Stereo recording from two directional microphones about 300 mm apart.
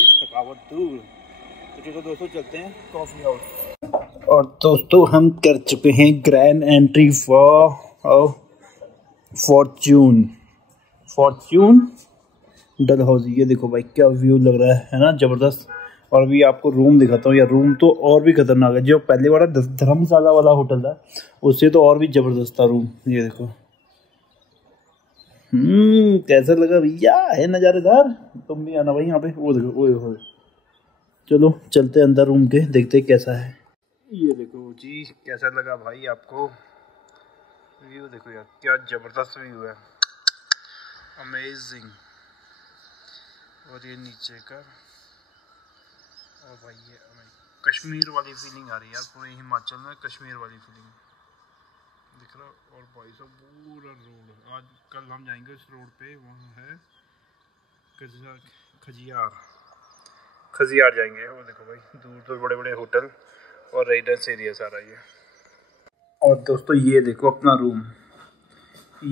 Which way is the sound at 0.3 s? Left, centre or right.
Centre.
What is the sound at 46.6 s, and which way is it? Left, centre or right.
Speech, centre.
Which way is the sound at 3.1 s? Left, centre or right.
Right.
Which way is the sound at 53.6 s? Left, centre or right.
Centre.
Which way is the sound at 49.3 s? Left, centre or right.
Centre.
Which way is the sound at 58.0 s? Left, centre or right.
Centre.